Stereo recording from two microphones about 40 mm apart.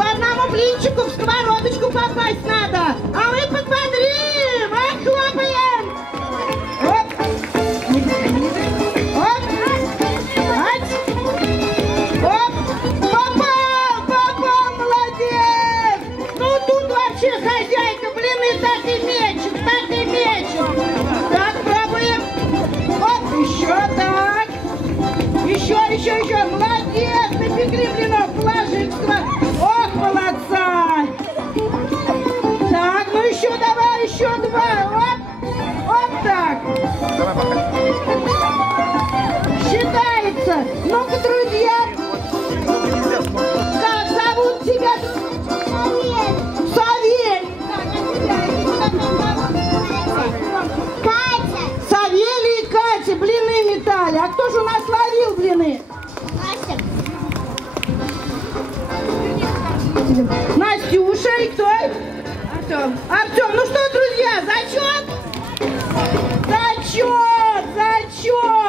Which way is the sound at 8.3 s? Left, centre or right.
Right.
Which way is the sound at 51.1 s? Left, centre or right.
Right.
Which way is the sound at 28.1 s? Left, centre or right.
Centre.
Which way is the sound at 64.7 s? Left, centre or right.
Centre.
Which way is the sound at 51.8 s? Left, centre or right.
Centre.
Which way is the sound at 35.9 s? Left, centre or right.
Centre.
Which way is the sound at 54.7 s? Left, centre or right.
Right.